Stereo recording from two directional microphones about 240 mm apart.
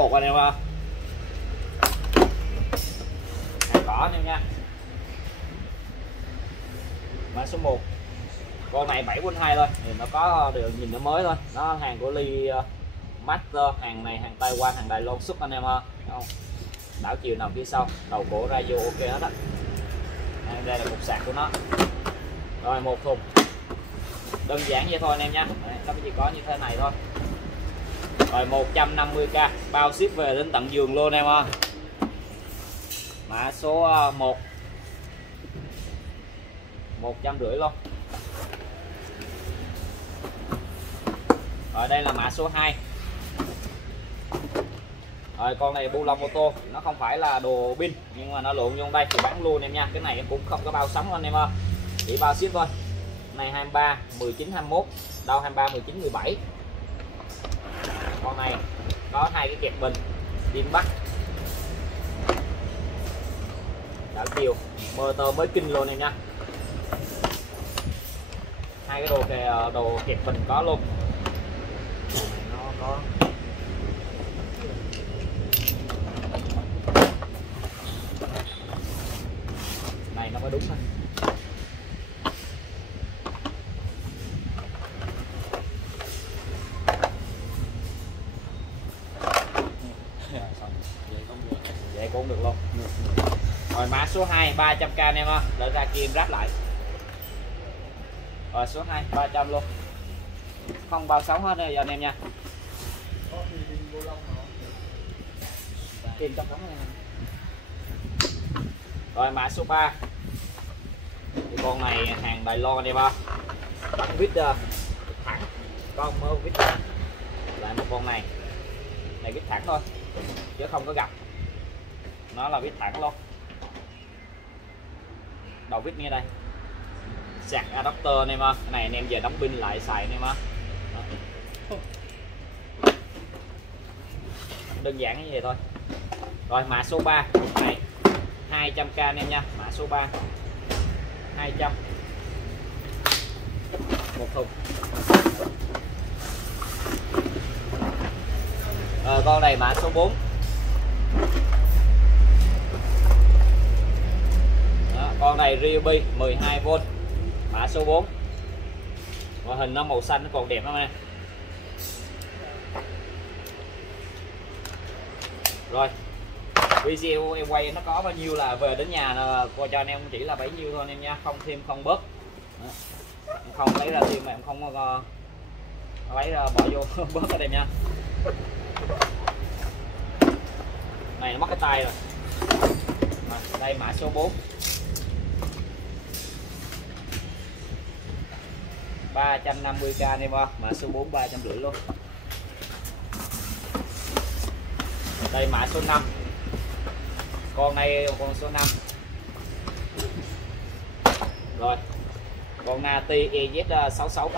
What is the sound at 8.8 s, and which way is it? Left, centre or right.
Speech, left.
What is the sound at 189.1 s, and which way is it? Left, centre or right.
Speech, left.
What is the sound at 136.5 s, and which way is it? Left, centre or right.
Speech, left.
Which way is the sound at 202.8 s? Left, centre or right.
Left.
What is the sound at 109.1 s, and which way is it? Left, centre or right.
Speech, left.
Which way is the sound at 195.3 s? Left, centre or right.
Left.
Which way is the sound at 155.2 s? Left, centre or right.
Left.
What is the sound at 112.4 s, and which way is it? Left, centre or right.
Speech, left.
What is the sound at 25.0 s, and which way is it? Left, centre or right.
Speech, left.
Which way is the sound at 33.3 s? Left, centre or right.
Left.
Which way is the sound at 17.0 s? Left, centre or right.
Centre.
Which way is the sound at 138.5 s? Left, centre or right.
Left.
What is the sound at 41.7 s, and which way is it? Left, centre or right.
Speech, left.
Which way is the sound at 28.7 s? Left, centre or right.
Left.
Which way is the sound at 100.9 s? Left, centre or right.
Left.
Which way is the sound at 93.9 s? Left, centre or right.
Left.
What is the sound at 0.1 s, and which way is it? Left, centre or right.
Speech, left.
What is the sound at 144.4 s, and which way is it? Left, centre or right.
Speech, left.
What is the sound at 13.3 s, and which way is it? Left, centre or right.
Speech, centre.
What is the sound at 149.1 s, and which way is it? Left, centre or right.
Speech, left.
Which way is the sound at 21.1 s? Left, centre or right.
Left.